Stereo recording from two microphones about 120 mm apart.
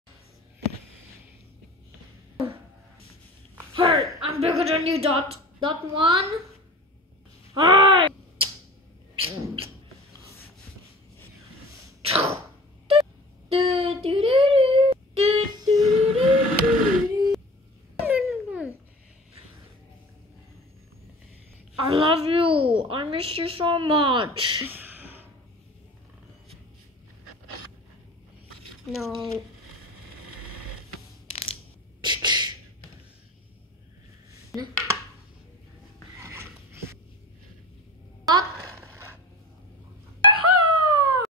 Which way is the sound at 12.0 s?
55° right (ahead or behind).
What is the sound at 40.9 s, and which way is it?
Howl, 25° right (ahead or behind).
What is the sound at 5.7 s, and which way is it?
A woman's voice, 45° right (ahead or behind).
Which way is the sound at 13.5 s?
55° right (ahead or behind).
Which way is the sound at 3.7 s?
50° right (ahead or behind).